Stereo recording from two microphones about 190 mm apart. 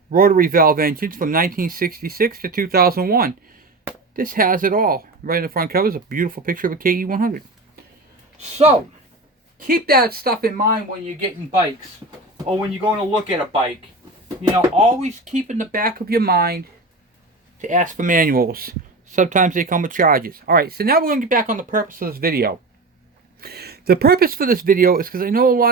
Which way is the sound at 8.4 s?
35° right (ahead or behind).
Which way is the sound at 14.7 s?
40° right (ahead or behind).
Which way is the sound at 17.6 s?
40° right (ahead or behind).